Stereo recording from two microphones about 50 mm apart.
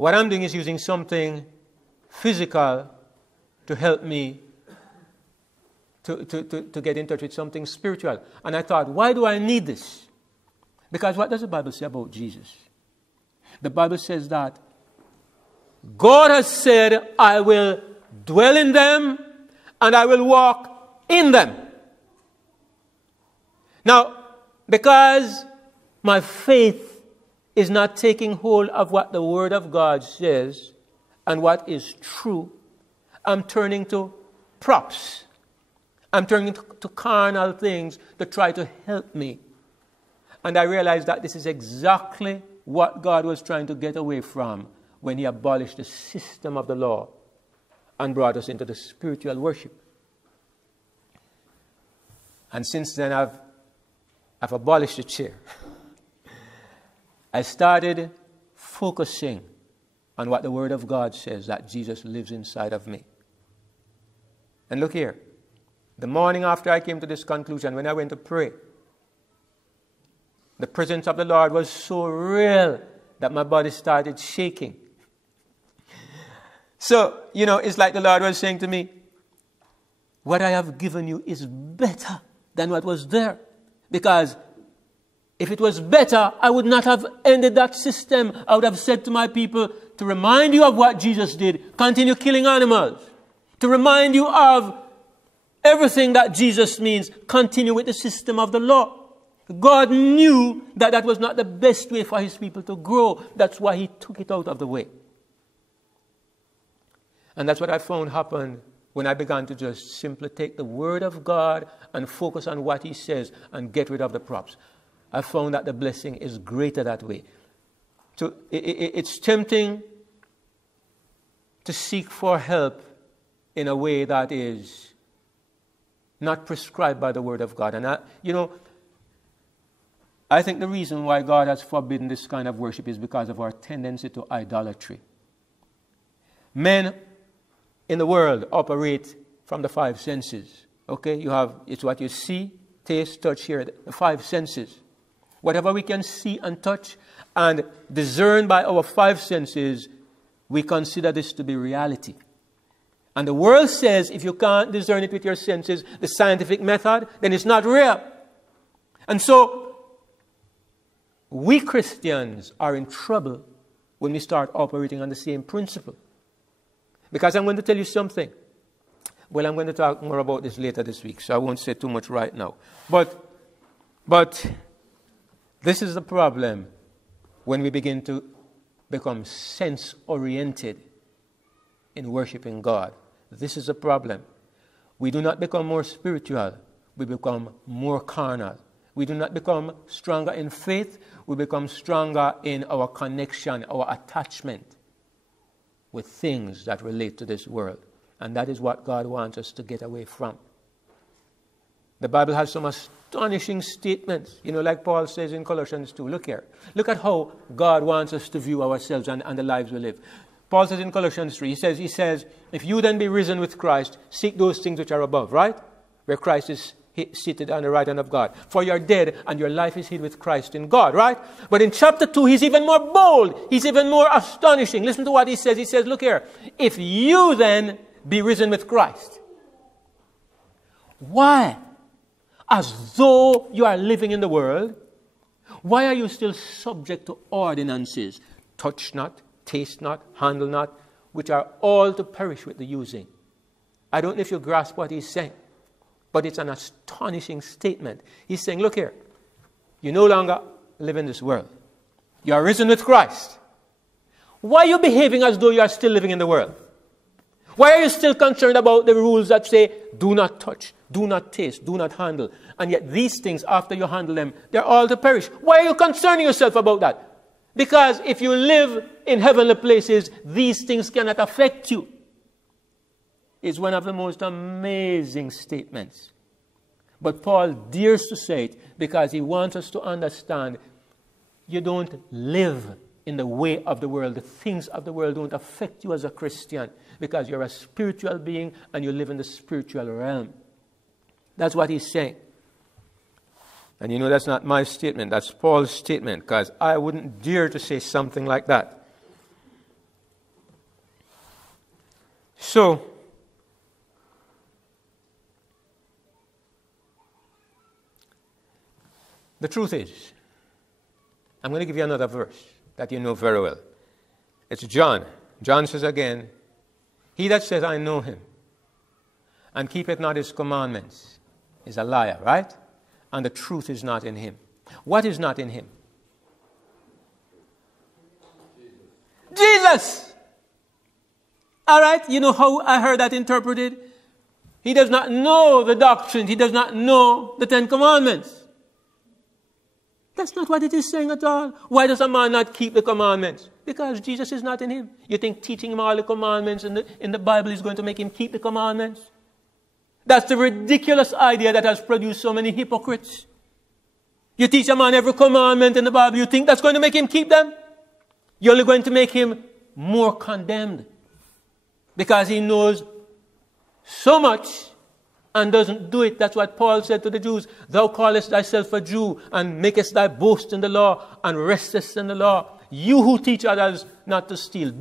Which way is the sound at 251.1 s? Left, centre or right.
Centre.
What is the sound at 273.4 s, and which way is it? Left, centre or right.
A man's voice, centre.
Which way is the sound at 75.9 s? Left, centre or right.
Centre.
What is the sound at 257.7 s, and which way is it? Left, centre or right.
Speech, centre.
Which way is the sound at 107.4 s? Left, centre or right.
Centre.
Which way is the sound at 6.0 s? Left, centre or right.
Centre.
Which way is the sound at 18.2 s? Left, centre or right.
Centre.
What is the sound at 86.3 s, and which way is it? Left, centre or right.
Speech, centre.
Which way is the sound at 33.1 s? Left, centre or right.
Centre.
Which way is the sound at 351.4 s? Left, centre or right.
Centre.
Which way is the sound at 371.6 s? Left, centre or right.
Centre.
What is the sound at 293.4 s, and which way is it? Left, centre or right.
A man's voice, centre.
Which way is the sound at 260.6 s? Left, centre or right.
Centre.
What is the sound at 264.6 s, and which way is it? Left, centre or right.
A man's voice, centre.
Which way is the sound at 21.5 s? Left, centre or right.
Centre.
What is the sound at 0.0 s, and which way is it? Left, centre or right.
A man's voice, centre.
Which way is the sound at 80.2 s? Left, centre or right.
Centre.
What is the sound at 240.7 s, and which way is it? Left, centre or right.
A man's voice, centre.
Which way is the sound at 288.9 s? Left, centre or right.
Centre.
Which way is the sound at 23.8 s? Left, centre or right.
Centre.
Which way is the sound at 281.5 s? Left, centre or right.
Centre.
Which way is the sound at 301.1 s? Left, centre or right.
Centre.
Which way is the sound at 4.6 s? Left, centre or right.
Centre.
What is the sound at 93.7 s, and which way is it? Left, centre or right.
A man's voice, centre.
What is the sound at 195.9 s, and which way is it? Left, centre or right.
A man's voice, centre.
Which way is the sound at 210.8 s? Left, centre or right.
Centre.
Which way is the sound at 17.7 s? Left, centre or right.
Centre.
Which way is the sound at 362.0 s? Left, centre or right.
Centre.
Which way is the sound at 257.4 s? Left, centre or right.
Centre.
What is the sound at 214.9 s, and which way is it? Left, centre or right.
A man's voice, centre.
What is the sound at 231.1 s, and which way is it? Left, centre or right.
A man's voice, centre.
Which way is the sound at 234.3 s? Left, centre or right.
Centre.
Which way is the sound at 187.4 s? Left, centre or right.
Centre.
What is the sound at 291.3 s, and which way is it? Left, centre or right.
A man's voice, centre.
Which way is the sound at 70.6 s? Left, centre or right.
Centre.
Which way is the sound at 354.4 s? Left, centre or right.
Centre.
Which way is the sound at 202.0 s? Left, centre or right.
Centre.